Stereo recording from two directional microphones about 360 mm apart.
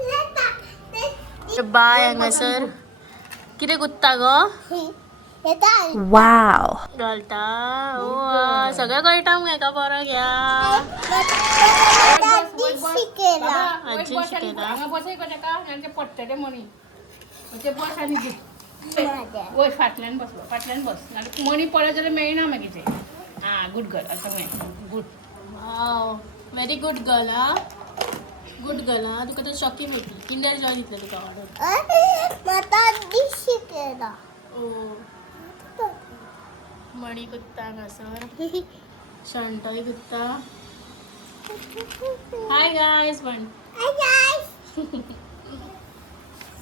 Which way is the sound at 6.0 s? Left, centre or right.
Centre.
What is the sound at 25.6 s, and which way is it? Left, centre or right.
A woman's voice, centre.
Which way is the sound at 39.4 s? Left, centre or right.
Centre.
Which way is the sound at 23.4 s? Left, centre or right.
Right.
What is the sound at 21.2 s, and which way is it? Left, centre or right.
Speech, centre.